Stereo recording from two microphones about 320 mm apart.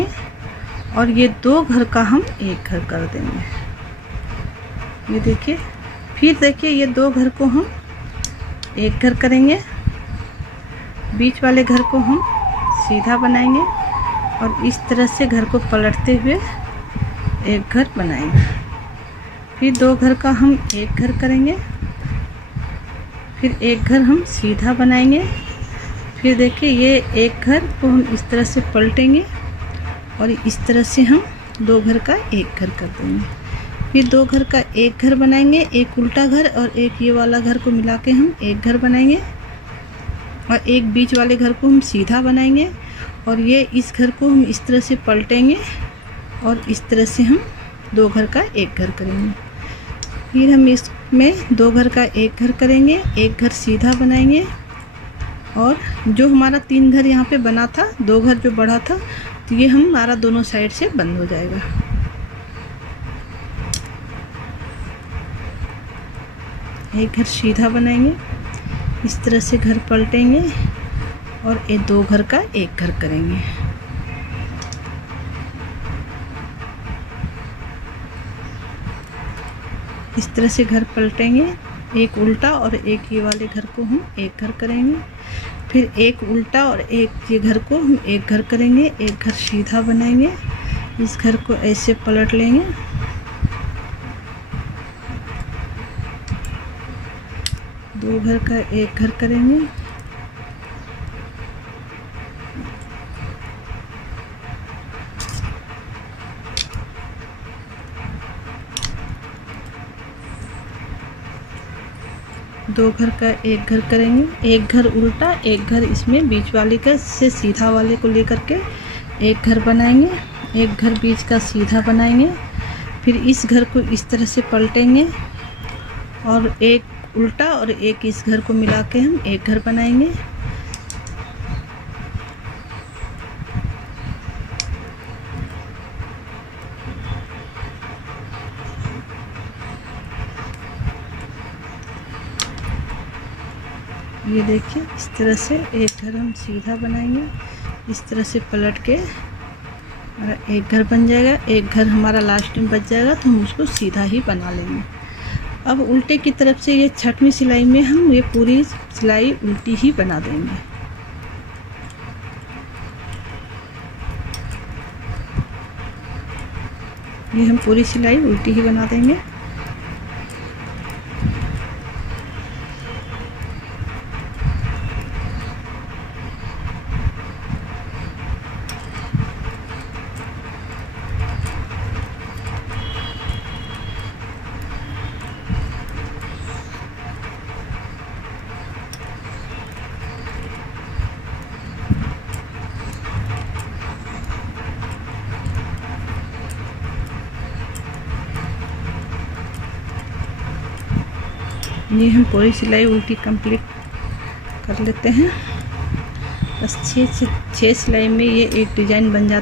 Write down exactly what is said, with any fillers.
और ये दो घर का हम एक घर कर देंगे। ये देखिए, फिर देखिए ये दो घर को हम एक घर करेंगे, बीच वाले घर को हम सीधा बनाएंगे और इस तरह से घर को पलटते हुए एक घर बनाएंगे। फिर दो घर का हम एक घर करेंगे, फिर एक घर हम सीधा बनाएंगे। फिर देखिए ये एक घर को हम इस तरह से पलटेंगे और इस तरह से हम दो घर का एक घर कर देंगे। फिर दो घर का एक घर बनाएंगे, एक उल्टा घर और एक ये वाला घर को मिला के हम एक घर बनाएंगे और एक बीच वाले घर को हम सीधा बनाएंगे और ये इस घर को हम इस तरह से पलटेंगे और इस तरह से हम दो घर का एक घर करेंगे। फिर हम इसमें दो घर का एक घर करेंगे, एक घर सीधा बनाएंगे और जो हमारा तीन घर यहाँ पे बना था, दो घर जो बढ़ा था, तो ये हमारा दोनों साइड से बंद हो जाएगा। एक घर सीधा बनाएंगे, इस तरह से घर पलटेंगे और ये दो घर का एक घर करेंगे। इस तरह से घर पलटेंगे, एक उल्टा और एक ये वाले घर को हम एक घर करेंगे। फिर एक उल्टा और एक ये घर को हम एक घर करेंगे, एक घर सीधा बनाएंगे, इस घर को ऐसे पलट लेंगे दो घर का एक घर करेंगे। दो घर का एक घर करेंगे, एक घर उल्टा, एक घर इसमें बीच वाले का से सीधा वाले को लेकर के एक घर बनाएंगे, एक घर बीच का सीधा बनाएंगे। फिर इस घर को इस तरह से पलटेंगे और एक उल्टा और एक इस घर को मिला के हम एक घर बनाएंगे। ये देखिए, इस तरह से एक घर हम सीधा बनाएंगे, इस तरह से पलट के हमारा एक घर बन जाएगा। एक घर हमारा लास्ट में बच जाएगा तो हम उसको सीधा ही बना लेंगे। अब उल्टे की तरफ से ये छठवीं सिलाई में हम ये पूरी सिलाई उल्टी ही बना देंगे। ये हम पूरी सिलाई उल्टी ही बना देंगे। ये हम पूरी सिलाई उल्टी कंप्लीट कर लेते हैं। बस छः छः सिलाई में ये एक डिज़ाइन बन जाता है।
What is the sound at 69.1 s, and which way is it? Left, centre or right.
Speech, left.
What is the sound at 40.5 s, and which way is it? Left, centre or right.
Speech, left.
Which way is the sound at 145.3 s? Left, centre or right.
Left.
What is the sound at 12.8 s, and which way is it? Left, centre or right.
Speech, centre.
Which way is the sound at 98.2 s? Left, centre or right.
Left.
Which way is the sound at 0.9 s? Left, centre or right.
Centre.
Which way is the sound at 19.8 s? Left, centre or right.
Centre.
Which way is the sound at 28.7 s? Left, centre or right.
Left.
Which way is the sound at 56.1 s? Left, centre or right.
Left.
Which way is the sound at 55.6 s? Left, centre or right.
Left.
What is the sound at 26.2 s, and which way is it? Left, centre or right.
Speech, centre.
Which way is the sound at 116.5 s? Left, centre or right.
Centre.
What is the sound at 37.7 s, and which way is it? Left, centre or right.
Speech, left.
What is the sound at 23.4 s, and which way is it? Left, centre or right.
A woman's voice, centre.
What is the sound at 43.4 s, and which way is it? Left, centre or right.
Speech, left.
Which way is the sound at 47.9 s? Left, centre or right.
Left.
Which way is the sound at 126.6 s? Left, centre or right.
Left.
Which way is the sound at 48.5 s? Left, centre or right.
Left.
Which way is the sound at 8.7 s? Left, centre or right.
Centre.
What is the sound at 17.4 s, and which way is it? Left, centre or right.
Speech, centre.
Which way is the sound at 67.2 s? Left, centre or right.
Left.